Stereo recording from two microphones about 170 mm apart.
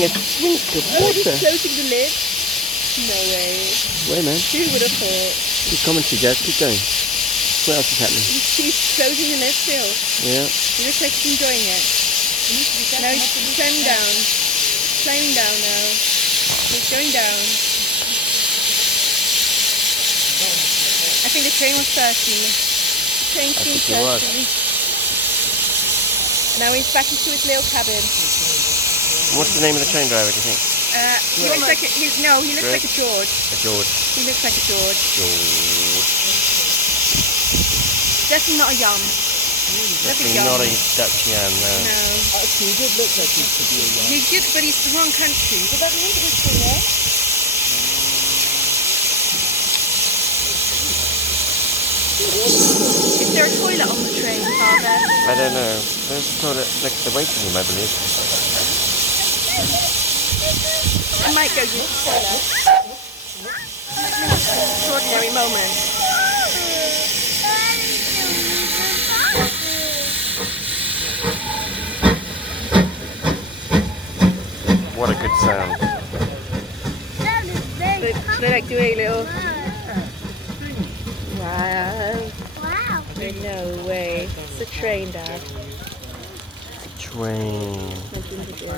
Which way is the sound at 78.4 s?
40° right (ahead or behind).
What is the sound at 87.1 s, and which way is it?
Speech, 5° left (ahead or behind).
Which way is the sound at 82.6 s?
80° right.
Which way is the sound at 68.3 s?
15° right (ahead or behind).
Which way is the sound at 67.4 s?
90° right.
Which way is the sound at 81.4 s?
30° right (ahead or behind).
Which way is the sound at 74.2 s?
5° right (ahead or behind).